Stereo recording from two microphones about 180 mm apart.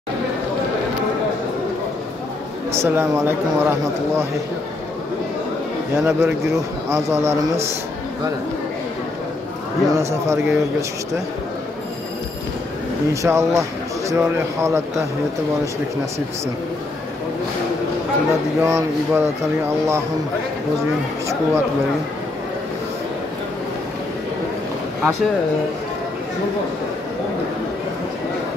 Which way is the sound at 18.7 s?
15° right (ahead or behind).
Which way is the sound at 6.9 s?
15° right (ahead or behind).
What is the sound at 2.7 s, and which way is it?
Speech, 15° right (ahead or behind).